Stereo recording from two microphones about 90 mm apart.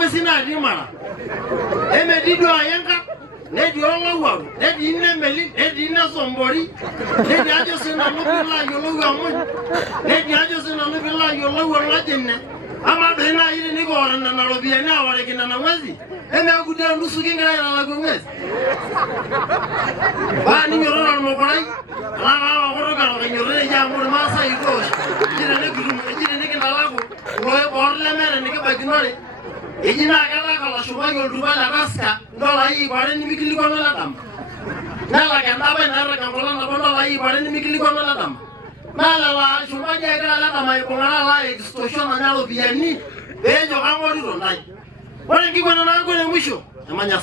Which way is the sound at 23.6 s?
25° left (ahead or behind).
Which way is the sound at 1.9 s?
30° left (ahead or behind).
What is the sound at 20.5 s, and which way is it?
A man's voice, 30° left (ahead or behind).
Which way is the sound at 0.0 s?
25° left (ahead or behind).